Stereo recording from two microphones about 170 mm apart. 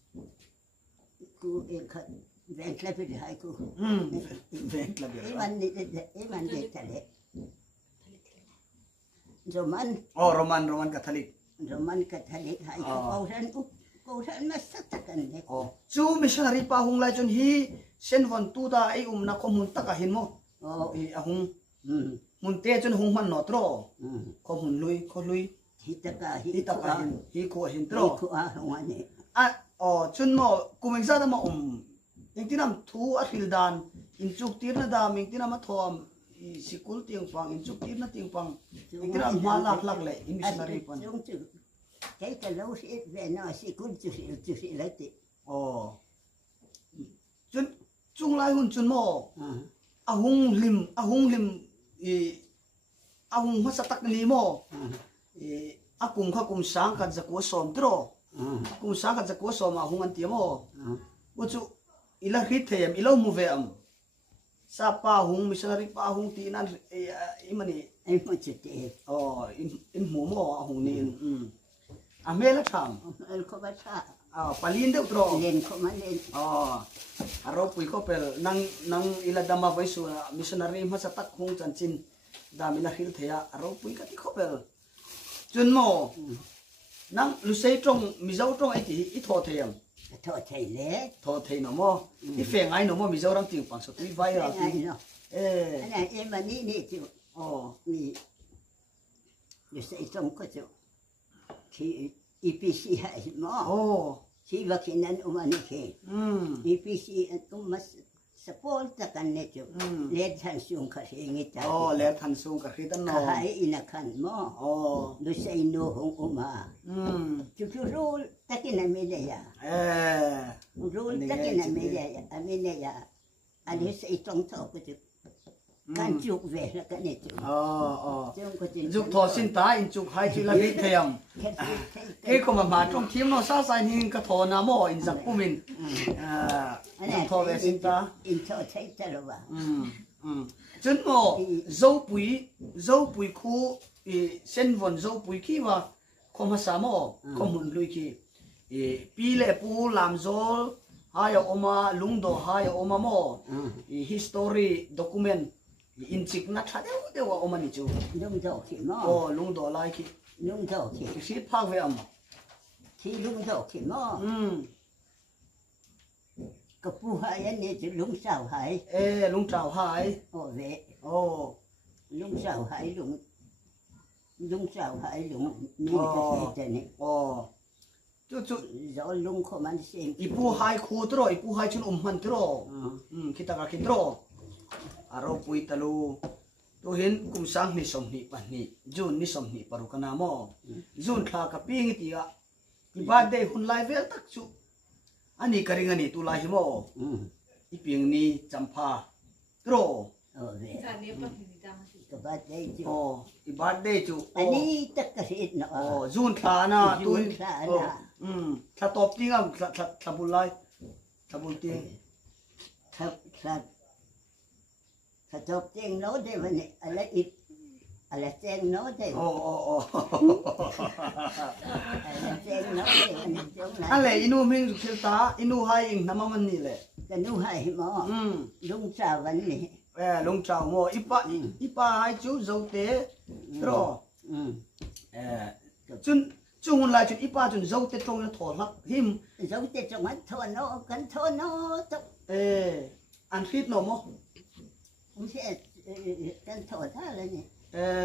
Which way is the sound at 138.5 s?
15° right (ahead or behind).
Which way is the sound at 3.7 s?
5° left (ahead or behind).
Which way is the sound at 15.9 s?
10° left (ahead or behind).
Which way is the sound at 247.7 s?
5° left (ahead or behind).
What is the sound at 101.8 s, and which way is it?
Speech, 10° right (ahead or behind).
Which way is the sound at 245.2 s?
15° right (ahead or behind).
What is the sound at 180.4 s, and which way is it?
Speech, centre (ahead or behind).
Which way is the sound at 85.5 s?
5° left (ahead or behind).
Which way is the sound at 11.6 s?
15° right (ahead or behind).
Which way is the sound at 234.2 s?
15° right (ahead or behind).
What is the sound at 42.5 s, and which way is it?
Speech, 15° right (ahead or behind).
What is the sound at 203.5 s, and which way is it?
Speech, 10° left (ahead or behind).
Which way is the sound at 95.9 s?
15° right (ahead or behind).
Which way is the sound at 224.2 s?
5° left (ahead or behind).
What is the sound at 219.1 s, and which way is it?
Speech, 5° left (ahead or behind).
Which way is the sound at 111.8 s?
10° left (ahead or behind).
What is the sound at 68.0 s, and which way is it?
Speech, 15° right (ahead or behind).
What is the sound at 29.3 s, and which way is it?
Speech, 5° left (ahead or behind).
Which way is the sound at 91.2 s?
5° left (ahead or behind).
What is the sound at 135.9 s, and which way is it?
A man's voice, centre (ahead or behind).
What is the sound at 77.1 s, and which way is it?
Speech, 10° left (ahead or behind).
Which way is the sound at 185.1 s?
5° left (ahead or behind).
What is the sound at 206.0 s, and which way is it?
Speech, 5° left (ahead or behind).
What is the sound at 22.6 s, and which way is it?
Speech, 5° left (ahead or behind).